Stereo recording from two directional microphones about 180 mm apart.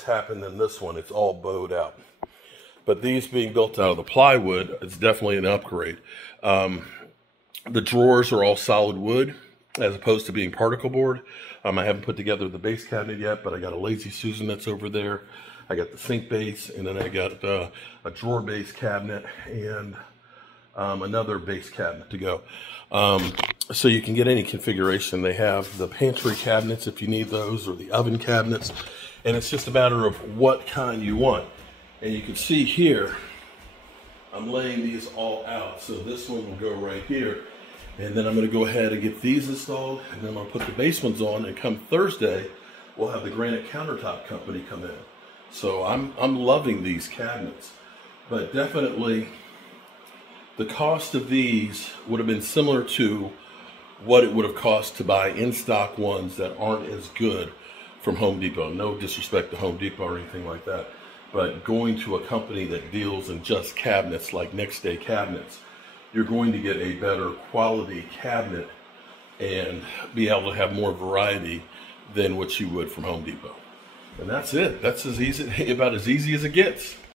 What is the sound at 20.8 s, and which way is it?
A man's voice, 10° right (ahead or behind).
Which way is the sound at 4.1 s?
5° left (ahead or behind).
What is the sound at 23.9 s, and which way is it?
Speech, 20° left (ahead or behind).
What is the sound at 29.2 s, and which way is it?
Speech, centre (ahead or behind).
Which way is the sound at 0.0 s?
Centre (ahead or behind).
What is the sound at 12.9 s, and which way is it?
A man's voice, 5° right (ahead or behind).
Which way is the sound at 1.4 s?
15° right (ahead or behind).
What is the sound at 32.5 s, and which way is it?
Speech, 25° right (ahead or behind).